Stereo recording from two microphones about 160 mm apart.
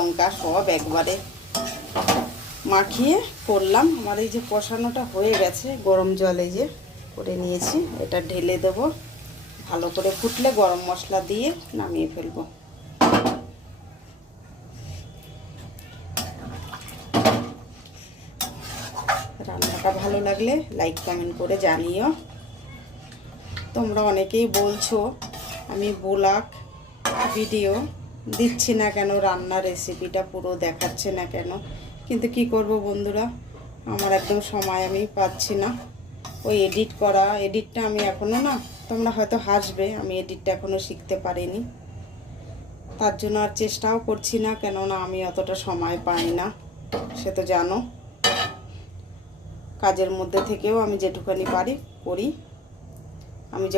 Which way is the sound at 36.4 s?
40° left (ahead or behind).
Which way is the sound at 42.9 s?
35° left (ahead or behind).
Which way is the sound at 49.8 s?
25° left (ahead or behind).